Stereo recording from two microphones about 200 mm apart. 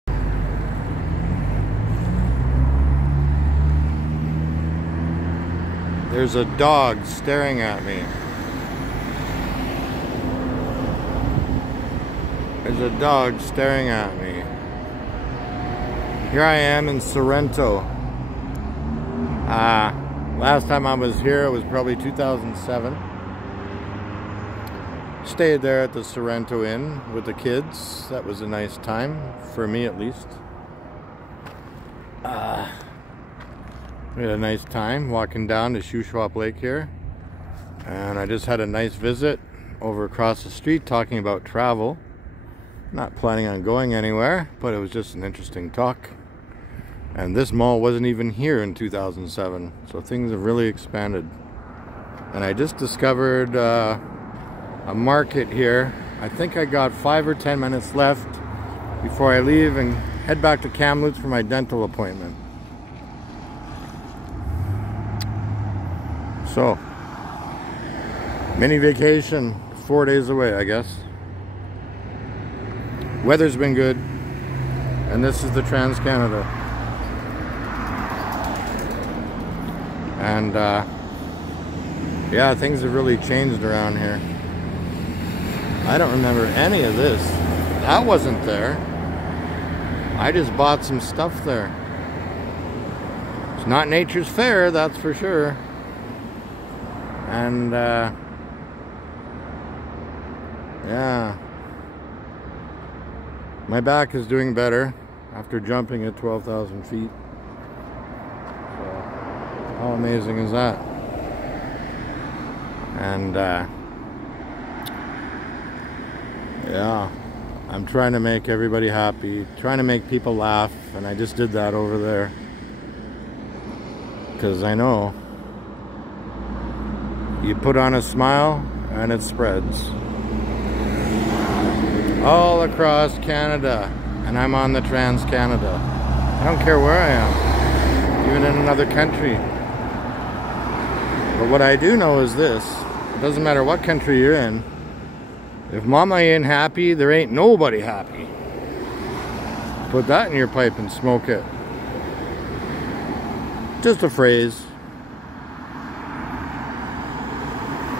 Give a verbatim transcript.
There's a dog staring at me. There's a dog staring at me. Here I am in Sorrento. Uh, last time I was here, it was probably two thousand seven. Stayed there at the Sorrento Inn with the kids. That was a nice time, for me at least. Uh, we had a nice time walking down to Shuswap Lake here. And I just had a nice visit over across the street talking about travel. Not planning on going anywhere, but it was just an interesting talk. And this mall wasn't even here in two thousand seven, so things have really expanded. And I just discovered uh, a market here. I think I got five or ten minutes left before I leave and head back to Kamloops for my dental appointment. So, mini vacation, four days away, I guess. Weather's been good, and this is the Trans-Canada. And uh, yeah, things have really changed around here. I don't remember any of this. That wasn't there. I just bought some stuff there. It's not Nature's Fair, that's for sure. And uh, yeah. My back is doing better after jumping at twelve thousand feet. So, how amazing is that? And uh, yeah, I'm trying to make everybody happy, trying to make people laugh, and I just did that over there. Because I know you put on a smile and it spreads. All across Canada, and I'm on the Trans-Canada. I don't care where I am, even in another country. But what I do know is this: it doesn't matter what country you're in. If mama ain't happy, there ain't nobody happy. Put that in your pipe and smoke it. Just a phrase.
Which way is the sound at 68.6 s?
15° left (ahead or behind).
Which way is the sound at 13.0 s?
Centre (ahead or behind).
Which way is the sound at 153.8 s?
15° left (ahead or behind).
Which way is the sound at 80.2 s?
5° left (ahead or behind).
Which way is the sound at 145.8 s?
5° left (ahead or behind).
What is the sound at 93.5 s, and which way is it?
Speech, 5° right (ahead or behind).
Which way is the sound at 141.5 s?
15° left (ahead or behind).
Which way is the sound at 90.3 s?
5° right (ahead or behind).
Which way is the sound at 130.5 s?
55° right (ahead or behind).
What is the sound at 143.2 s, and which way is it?
Speech, centre (ahead or behind).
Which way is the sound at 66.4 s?
15° left (ahead or behind).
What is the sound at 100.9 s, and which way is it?
Speech, 15° left (ahead or behind).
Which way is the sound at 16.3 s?
Centre (ahead or behind).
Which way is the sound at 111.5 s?
55° left (ahead or behind).